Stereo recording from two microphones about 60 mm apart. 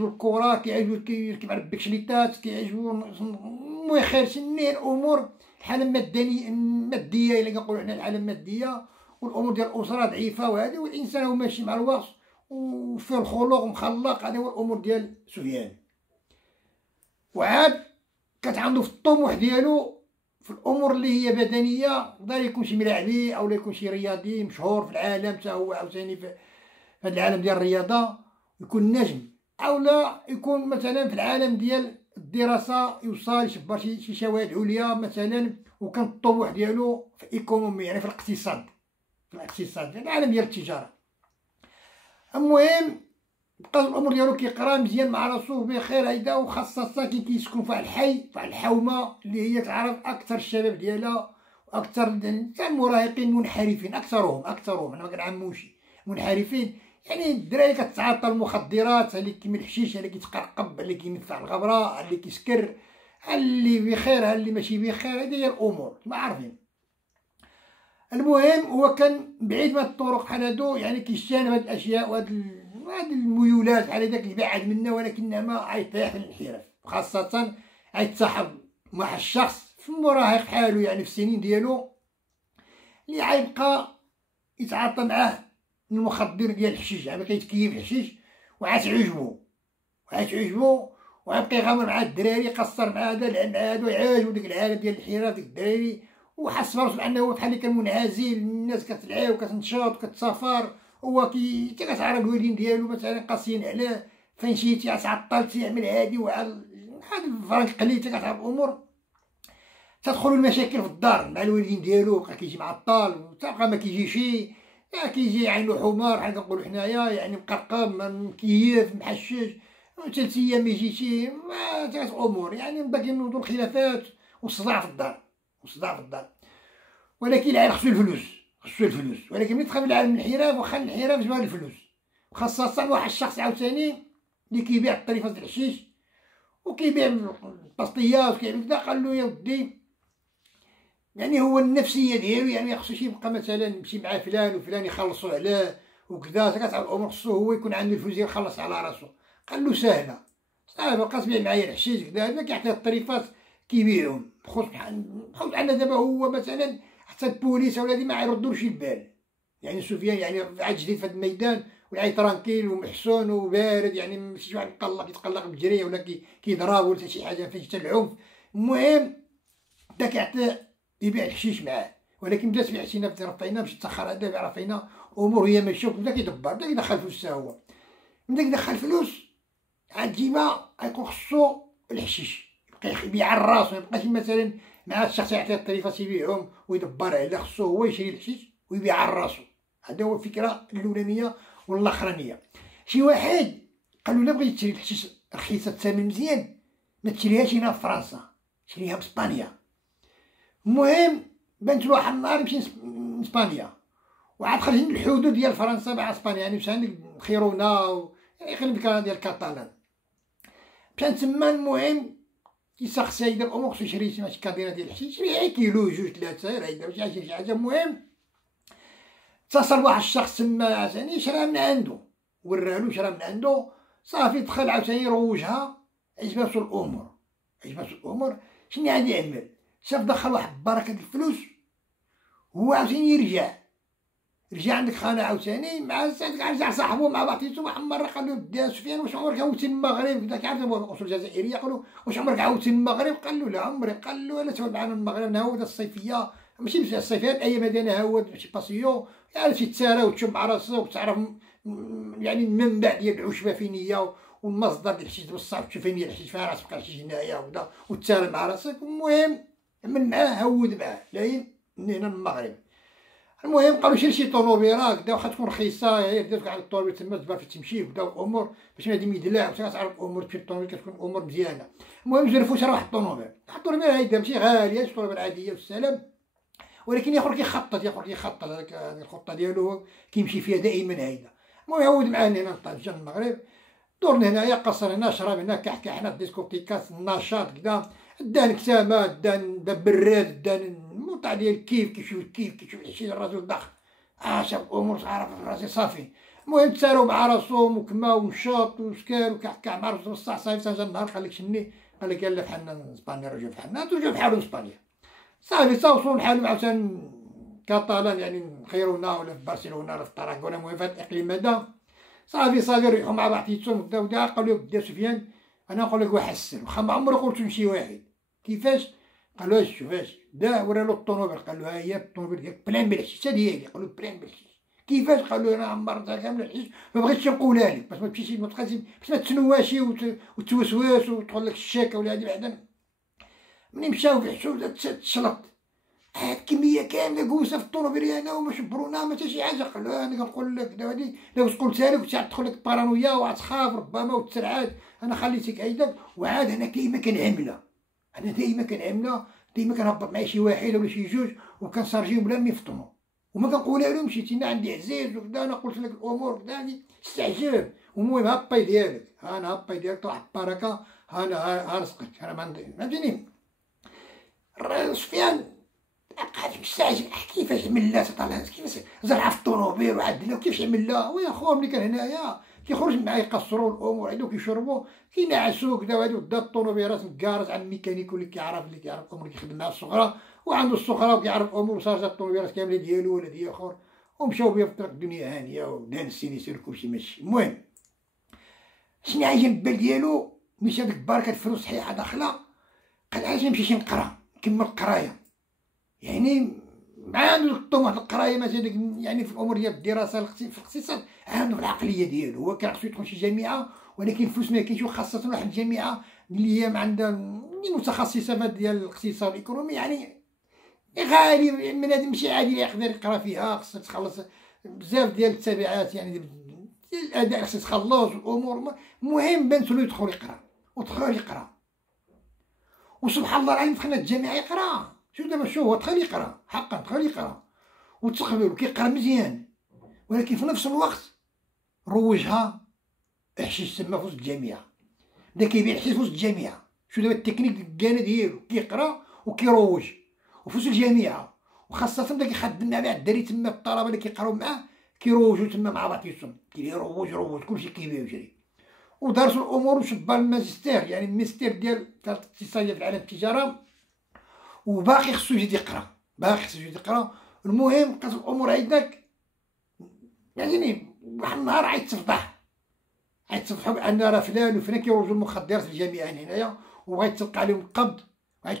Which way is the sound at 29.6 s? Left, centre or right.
Right.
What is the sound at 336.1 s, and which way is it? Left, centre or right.
Speech, centre.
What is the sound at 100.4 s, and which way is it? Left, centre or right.
Speech, right.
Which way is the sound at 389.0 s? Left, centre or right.
Right.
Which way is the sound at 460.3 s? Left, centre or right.
Right.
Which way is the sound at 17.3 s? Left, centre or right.
Centre.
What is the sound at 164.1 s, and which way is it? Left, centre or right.
Speech, right.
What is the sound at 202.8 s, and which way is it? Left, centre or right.
Speech, centre.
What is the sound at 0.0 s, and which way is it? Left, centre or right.
Speech, right.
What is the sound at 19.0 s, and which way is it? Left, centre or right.
Speech, right.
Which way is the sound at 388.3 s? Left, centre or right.
Centre.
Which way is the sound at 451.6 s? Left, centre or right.
Right.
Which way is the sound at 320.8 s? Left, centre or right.
Right.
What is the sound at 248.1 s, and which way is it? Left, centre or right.
Speech, centre.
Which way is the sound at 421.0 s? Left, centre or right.
Right.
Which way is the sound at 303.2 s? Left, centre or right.
Centre.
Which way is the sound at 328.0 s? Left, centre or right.
Right.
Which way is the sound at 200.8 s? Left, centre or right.
Right.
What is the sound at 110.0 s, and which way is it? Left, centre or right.
Speech, right.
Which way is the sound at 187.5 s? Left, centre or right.
Centre.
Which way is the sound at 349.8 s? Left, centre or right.
Right.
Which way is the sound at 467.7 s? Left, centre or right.
Centre.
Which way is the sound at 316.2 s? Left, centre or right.
Centre.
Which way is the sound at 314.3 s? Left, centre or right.
Right.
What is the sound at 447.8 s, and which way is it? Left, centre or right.
Speech, centre.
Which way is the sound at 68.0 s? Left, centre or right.
Right.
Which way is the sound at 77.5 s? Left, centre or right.
Right.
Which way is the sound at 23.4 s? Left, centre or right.
Right.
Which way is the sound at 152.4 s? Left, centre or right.
Right.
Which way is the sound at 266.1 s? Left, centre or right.
Right.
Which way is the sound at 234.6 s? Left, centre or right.
Centre.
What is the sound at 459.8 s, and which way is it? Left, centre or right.
Dog, centre.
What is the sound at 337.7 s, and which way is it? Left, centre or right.
Speech, right.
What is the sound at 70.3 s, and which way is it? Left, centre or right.
Speech, right.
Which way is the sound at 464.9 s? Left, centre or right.
Centre.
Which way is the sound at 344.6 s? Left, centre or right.
Right.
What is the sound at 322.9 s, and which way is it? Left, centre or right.
Speech, centre.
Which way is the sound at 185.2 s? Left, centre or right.
Centre.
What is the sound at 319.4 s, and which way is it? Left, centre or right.
Speech, right.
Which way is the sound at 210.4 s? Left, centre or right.
Right.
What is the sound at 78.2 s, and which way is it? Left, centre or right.
Speech, right.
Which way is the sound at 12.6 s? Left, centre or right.
Centre.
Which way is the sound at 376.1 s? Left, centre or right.
Right.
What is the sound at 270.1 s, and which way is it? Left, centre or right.
Speech, right.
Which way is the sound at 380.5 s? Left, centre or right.
Right.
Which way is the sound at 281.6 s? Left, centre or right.
Right.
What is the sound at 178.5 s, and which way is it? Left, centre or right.
Speech, right.